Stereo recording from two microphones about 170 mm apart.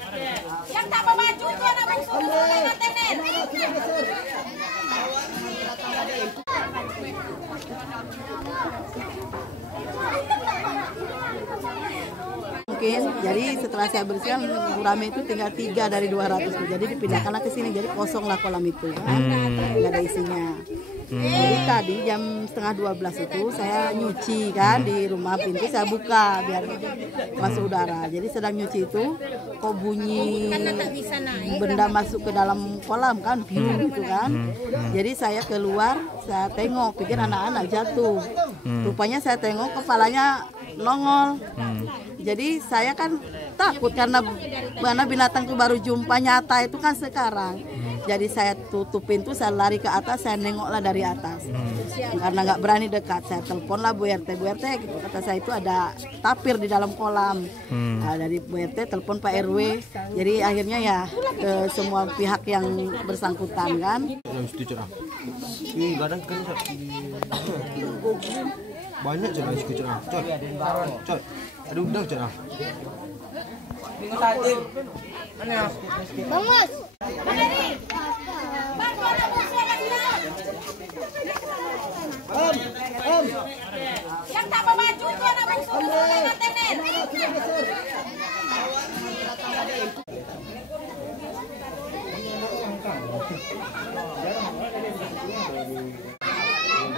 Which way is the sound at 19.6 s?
60° left (ahead or behind).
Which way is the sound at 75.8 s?
30° left (ahead or behind).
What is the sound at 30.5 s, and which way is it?
A woman's voice, 55° left (ahead or behind).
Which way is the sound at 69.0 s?
40° right (ahead or behind).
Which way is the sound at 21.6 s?
Centre (ahead or behind).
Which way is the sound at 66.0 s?
40° right (ahead or behind).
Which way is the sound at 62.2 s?
5° left (ahead or behind).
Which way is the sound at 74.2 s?
20° right (ahead or behind).